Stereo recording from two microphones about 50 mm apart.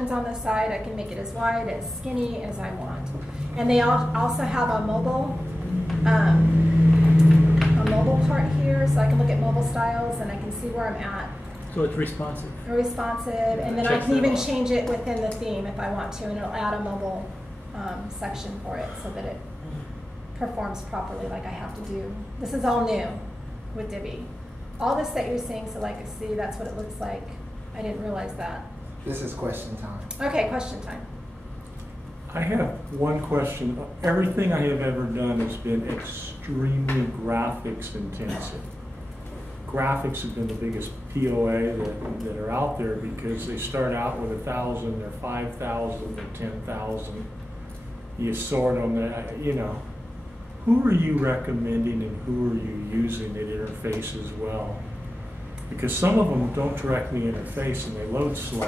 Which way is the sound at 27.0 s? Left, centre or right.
Centre.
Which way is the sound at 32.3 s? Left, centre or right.
Right.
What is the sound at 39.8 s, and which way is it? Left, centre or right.
Speech, right.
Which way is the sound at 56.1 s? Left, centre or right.
Right.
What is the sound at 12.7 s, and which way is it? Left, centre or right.
A woman's voice, centre.